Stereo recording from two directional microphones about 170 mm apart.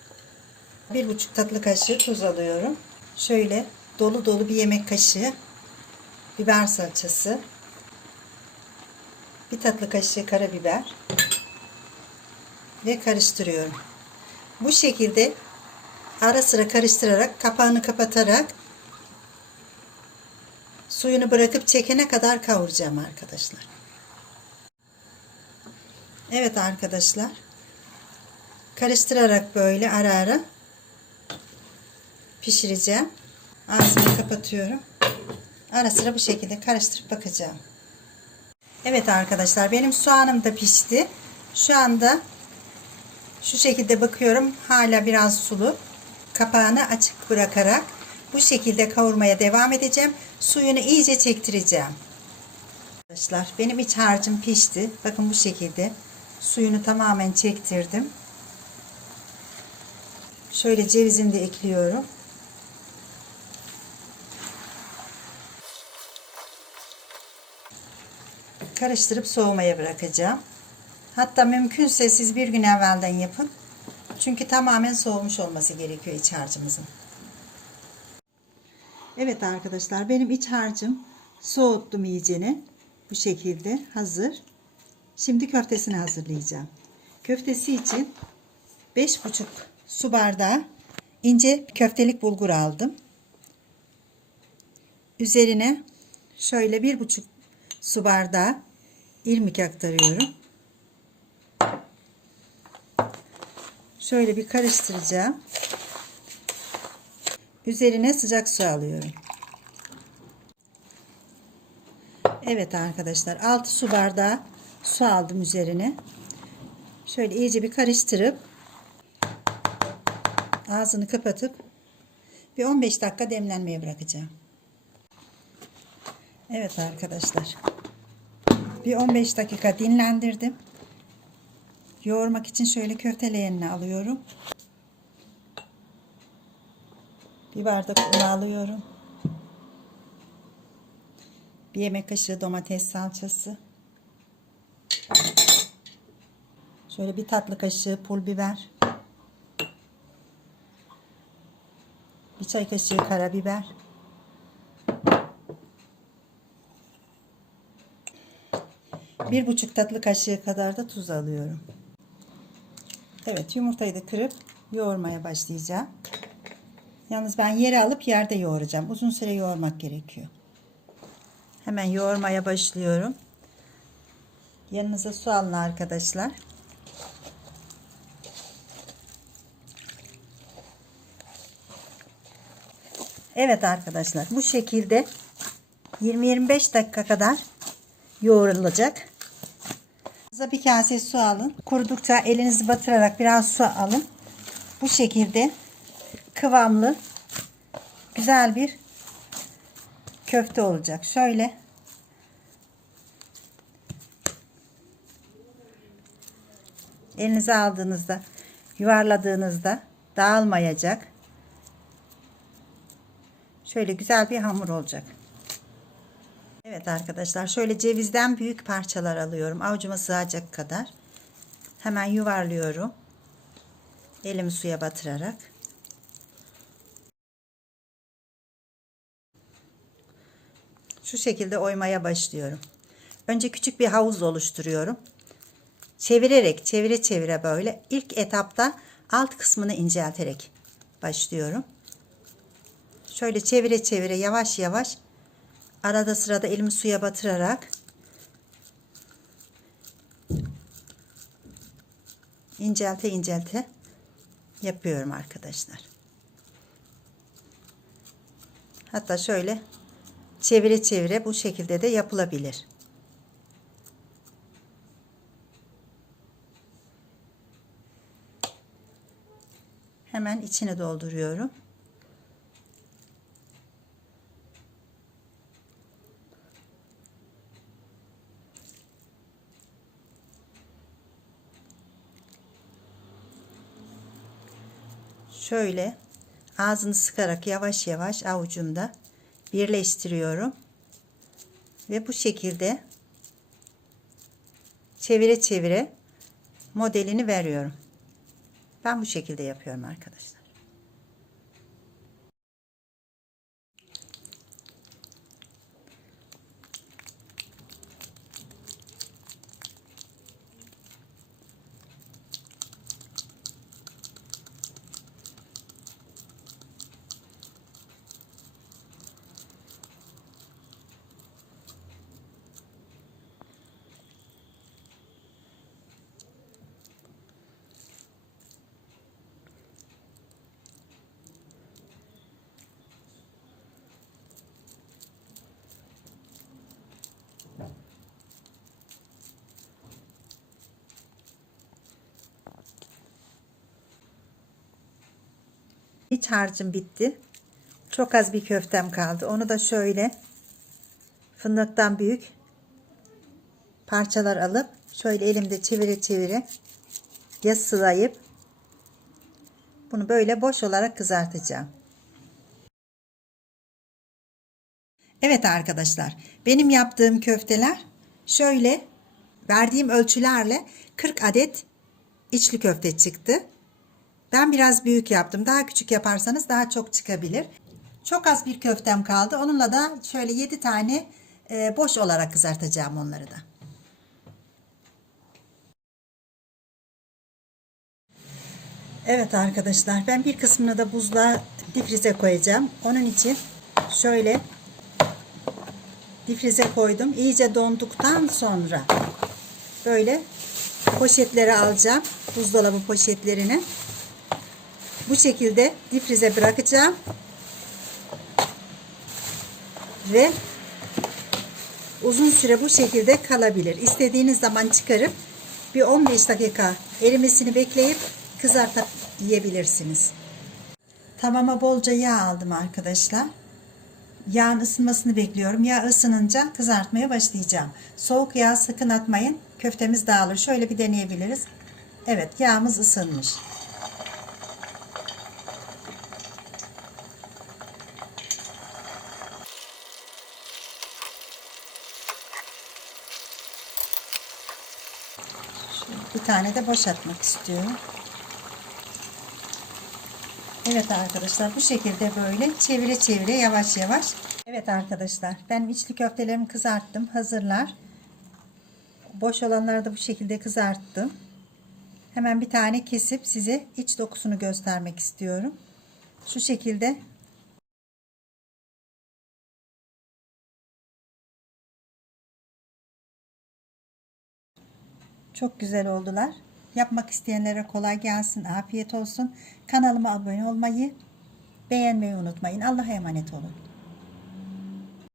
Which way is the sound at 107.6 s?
60° right (ahead or behind).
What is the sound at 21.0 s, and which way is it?
Speech, 55° left (ahead or behind).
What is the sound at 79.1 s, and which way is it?
A woman's voice, 60° right (ahead or behind).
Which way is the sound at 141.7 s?
50° right (ahead or behind).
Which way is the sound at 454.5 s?
60° right (ahead or behind).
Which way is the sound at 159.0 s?
50° right (ahead or behind).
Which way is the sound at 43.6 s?
55° left (ahead or behind).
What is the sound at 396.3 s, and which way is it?
Speech, 90° right.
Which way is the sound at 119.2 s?
30° right (ahead or behind).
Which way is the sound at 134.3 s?
35° right (ahead or behind).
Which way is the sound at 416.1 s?
80° right.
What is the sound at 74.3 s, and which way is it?
Speech, 50° left (ahead or behind).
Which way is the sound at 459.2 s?
60° right (ahead or behind).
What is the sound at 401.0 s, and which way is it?
Speech, 75° right (ahead or behind).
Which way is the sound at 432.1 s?
55° left (ahead or behind).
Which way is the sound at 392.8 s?
90° right.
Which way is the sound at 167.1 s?
45° right (ahead or behind).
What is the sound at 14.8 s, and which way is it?
A woman's voice, 55° left (ahead or behind).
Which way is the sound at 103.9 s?
70° right (ahead or behind).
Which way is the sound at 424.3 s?
60° left (ahead or behind).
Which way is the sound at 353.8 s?
25° right (ahead or behind).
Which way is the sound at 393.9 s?
90° right.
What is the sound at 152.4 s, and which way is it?
Speech, 30° right (ahead or behind).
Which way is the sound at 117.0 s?
65° right (ahead or behind).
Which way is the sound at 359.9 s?
20° right (ahead or behind).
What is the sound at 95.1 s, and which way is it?
A woman's voice, 55° right (ahead or behind).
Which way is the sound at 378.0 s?
65° left (ahead or behind).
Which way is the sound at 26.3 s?
55° left (ahead or behind).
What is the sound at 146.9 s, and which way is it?
Speech, 35° right (ahead or behind).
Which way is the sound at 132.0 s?
60° right (ahead or behind).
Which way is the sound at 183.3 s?
10° right (ahead or behind).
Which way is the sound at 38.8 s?
55° left (ahead or behind).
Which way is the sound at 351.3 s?
10° right (ahead or behind).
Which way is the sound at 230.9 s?
5° right (ahead or behind).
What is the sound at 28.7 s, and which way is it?
Speech, 55° left (ahead or behind).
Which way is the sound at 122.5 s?
55° right (ahead or behind).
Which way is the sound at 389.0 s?
90° right.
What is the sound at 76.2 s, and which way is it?
Speech, 50° left (ahead or behind).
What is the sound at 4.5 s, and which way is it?
A woman's voice, 60° left (ahead or behind).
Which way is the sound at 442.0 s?
Centre (ahead or behind).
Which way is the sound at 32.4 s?
50° left (ahead or behind).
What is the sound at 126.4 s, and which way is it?
Speech, 55° right (ahead or behind).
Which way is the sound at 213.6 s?
10° right (ahead or behind).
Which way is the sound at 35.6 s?
55° left (ahead or behind).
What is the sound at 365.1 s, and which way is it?
A woman's voice, 55° left (ahead or behind).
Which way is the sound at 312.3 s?
25° right (ahead or behind).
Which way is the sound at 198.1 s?
10° right (ahead or behind).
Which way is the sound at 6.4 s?
55° left (ahead or behind).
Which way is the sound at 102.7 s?
25° right (ahead or behind).